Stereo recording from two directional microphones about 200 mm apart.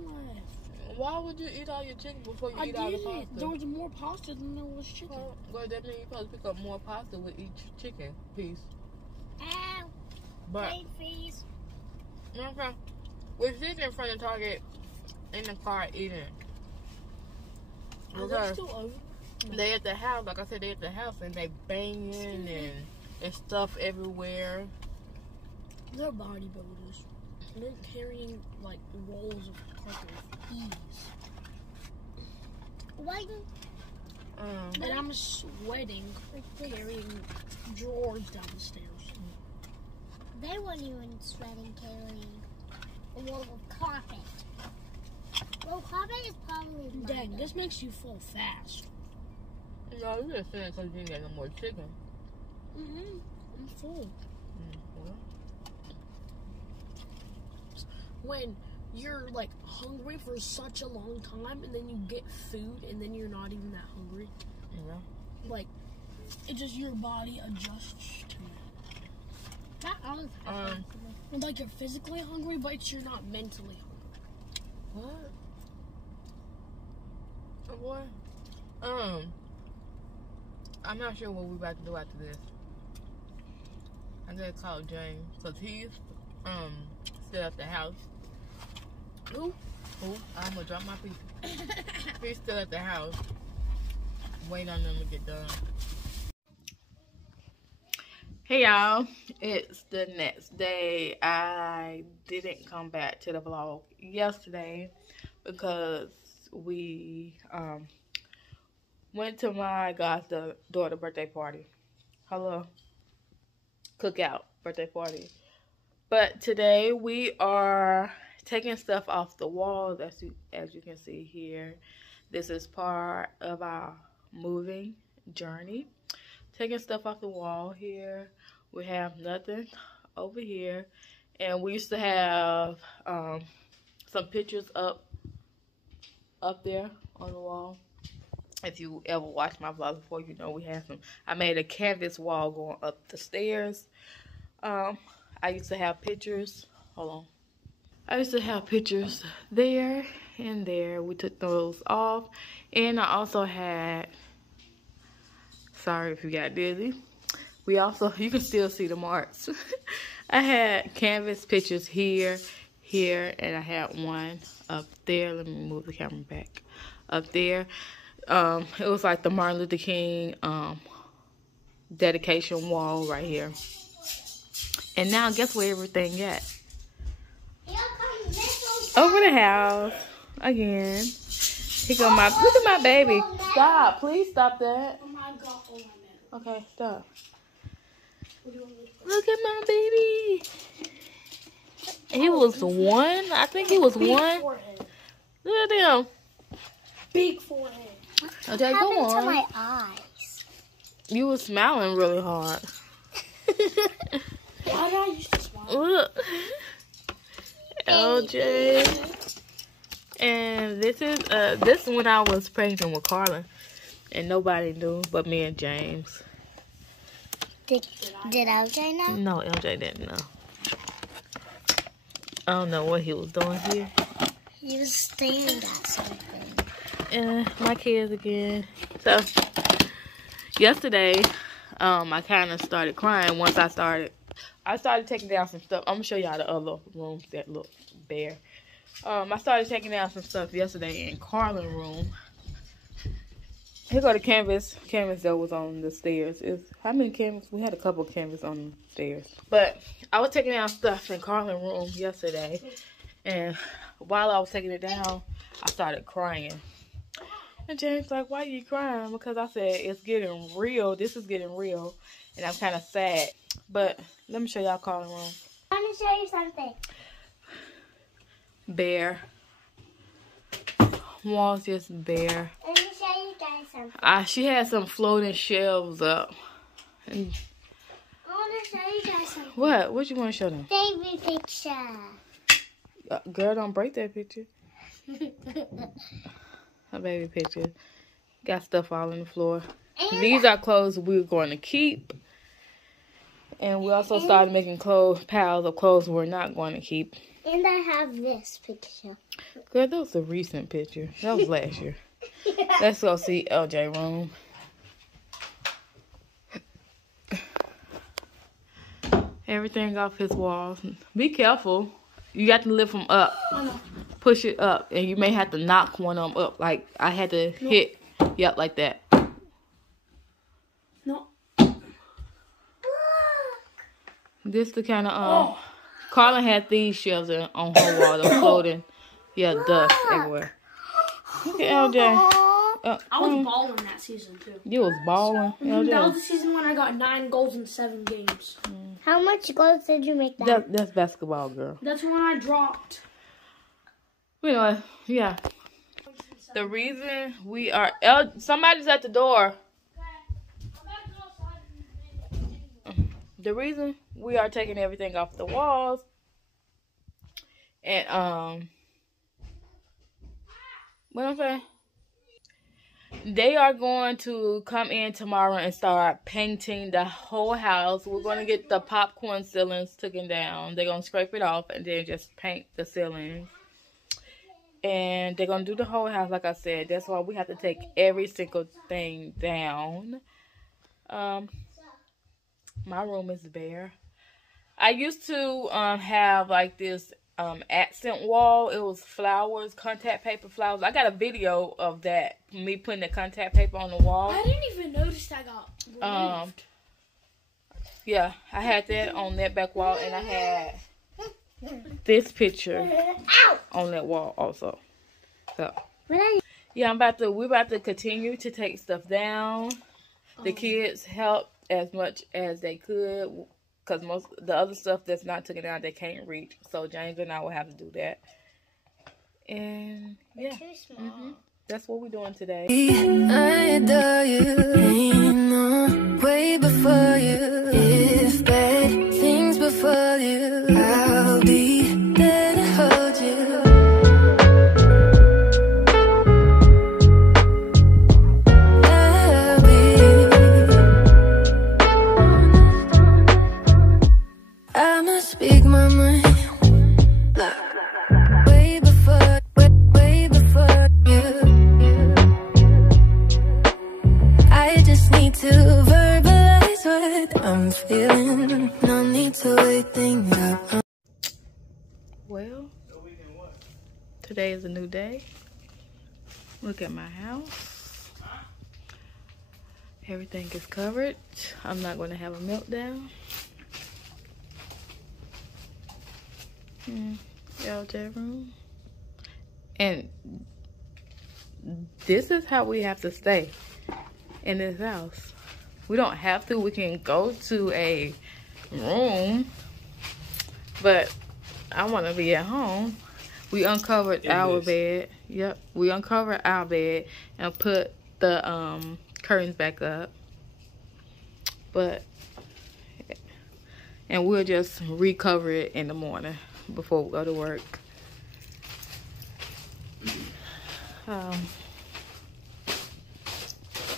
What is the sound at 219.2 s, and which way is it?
Speech, centre (ahead or behind).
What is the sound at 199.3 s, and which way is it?
A child's voice, 20° right (ahead or behind).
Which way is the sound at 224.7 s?
55° right (ahead or behind).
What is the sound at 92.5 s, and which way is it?
Speech, 10° right (ahead or behind).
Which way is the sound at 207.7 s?
5° right (ahead or behind).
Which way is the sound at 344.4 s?
5° left (ahead or behind).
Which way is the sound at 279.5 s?
5° right (ahead or behind).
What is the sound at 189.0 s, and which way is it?
Speech, 5° right (ahead or behind).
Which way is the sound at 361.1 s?
5° right (ahead or behind).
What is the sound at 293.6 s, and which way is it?
Speech, 25° right (ahead or behind).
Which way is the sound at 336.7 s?
25° left (ahead or behind).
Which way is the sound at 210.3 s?
5° right (ahead or behind).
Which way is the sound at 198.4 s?
5° right (ahead or behind).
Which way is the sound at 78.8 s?
10° right (ahead or behind).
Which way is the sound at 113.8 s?
5° right (ahead or behind).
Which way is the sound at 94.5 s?
15° right (ahead or behind).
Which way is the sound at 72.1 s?
25° left (ahead or behind).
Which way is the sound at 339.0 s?
15° left (ahead or behind).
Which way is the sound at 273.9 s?
5° right (ahead or behind).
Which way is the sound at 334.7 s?
5° left (ahead or behind).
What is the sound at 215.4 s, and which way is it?
Speech, 10° left (ahead or behind).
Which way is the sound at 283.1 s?
15° right (ahead or behind).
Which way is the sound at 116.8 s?
5° right (ahead or behind).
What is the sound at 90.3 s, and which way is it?
Speech, centre (ahead or behind).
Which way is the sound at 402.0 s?
5° left (ahead or behind).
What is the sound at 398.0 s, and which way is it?
Speech, centre (ahead or behind).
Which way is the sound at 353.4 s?
Centre (ahead or behind).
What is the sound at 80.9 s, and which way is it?
Speech, 10° right (ahead or behind).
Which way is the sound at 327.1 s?
5° left (ahead or behind).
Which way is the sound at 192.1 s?
Centre (ahead or behind).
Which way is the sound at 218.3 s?
45° right (ahead or behind).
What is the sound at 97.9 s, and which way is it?
Speech, 5° right (ahead or behind).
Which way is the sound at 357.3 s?
10° right (ahead or behind).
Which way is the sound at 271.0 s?
5° right (ahead or behind).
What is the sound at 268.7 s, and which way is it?
Speech, 5° right (ahead or behind).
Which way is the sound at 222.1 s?
5° right (ahead or behind).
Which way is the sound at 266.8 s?
Centre (ahead or behind).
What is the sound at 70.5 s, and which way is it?
Vehicle, 10° right (ahead or behind).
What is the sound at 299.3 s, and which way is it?
Speech, 5° right (ahead or behind).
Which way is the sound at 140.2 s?
5° left (ahead or behind).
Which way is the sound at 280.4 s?
5° right (ahead or behind).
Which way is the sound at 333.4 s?
30° right (ahead or behind).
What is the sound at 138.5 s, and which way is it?
Speech, centre (ahead or behind).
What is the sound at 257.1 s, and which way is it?
Speech, centre (ahead or behind).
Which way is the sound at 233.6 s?
Centre (ahead or behind).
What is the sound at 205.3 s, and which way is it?
Speech, 5° right (ahead or behind).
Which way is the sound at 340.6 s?
5° left (ahead or behind).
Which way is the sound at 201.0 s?
Centre (ahead or behind).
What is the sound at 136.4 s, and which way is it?
Speech, 20° left (ahead or behind).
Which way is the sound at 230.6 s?
5° right (ahead or behind).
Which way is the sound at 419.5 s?
5° right (ahead or behind).